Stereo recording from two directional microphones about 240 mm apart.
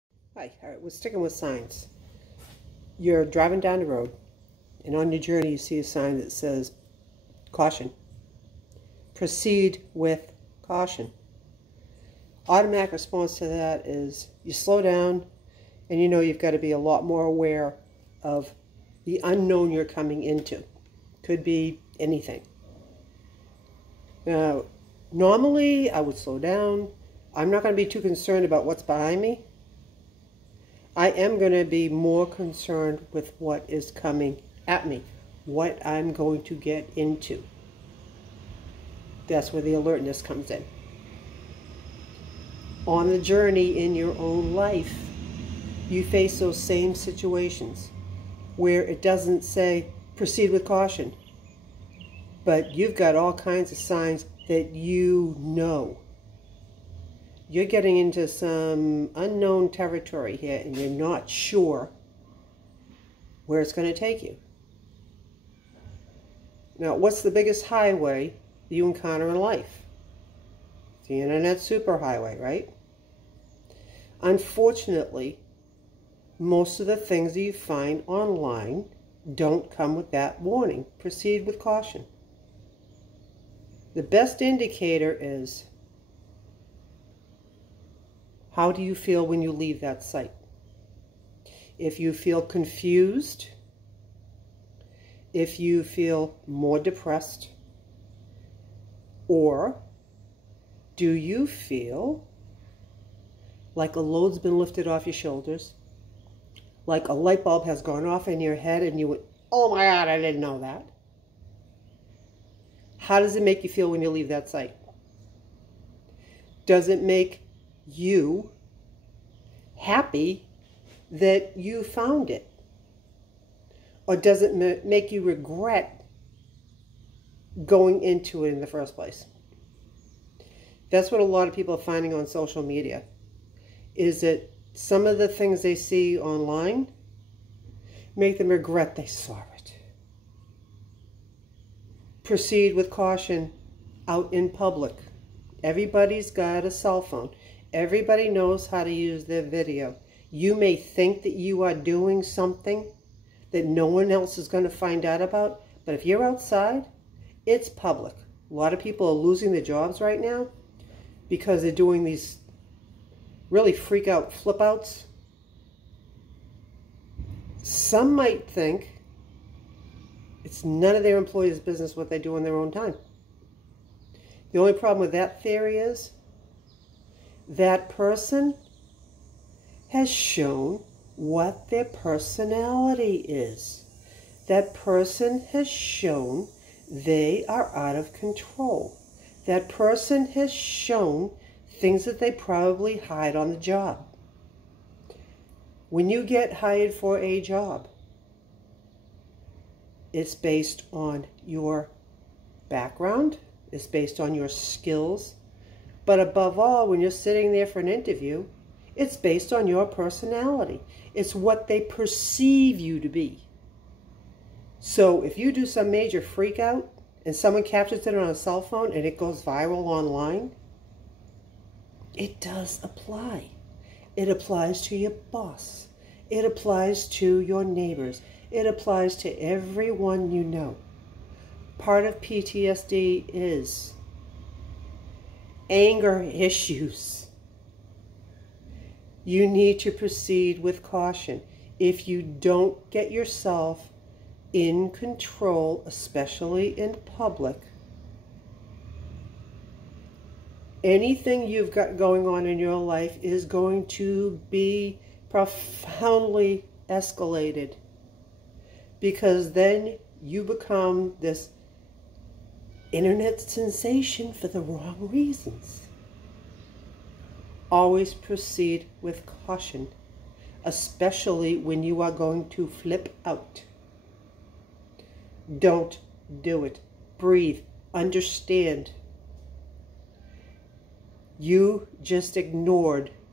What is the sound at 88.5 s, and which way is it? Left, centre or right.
Speech, centre.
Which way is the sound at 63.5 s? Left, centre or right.
Centre.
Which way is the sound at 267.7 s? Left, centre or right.
Centre.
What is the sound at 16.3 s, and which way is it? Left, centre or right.
Speech, centre.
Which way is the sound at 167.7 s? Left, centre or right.
Centre.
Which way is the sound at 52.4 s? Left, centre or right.
Centre.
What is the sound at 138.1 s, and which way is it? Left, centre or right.
Speech, centre.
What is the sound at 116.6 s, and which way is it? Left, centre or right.
Speech, centre.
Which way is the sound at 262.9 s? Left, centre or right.
Centre.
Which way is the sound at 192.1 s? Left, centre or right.
Centre.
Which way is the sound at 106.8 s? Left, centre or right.
Centre.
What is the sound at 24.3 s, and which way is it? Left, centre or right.
Speech, centre.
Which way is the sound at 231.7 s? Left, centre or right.
Centre.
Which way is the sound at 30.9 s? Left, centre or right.
Centre.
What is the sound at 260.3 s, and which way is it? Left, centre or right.
Speech, centre.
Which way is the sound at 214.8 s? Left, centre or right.
Centre.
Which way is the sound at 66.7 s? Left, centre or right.
Centre.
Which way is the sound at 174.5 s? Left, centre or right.
Centre.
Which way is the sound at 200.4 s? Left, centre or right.
Centre.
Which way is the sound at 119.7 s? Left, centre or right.
Centre.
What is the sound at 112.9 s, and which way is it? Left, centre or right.
Speech, centre.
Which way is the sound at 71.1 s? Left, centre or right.
Centre.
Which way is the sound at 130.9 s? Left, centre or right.
Centre.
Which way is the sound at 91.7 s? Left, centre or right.
Centre.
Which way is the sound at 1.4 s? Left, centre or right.
Centre.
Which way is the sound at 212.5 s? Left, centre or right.
Centre.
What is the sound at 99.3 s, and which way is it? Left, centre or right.
Speech, centre.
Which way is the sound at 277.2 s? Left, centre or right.
Centre.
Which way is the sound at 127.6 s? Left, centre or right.
Centre.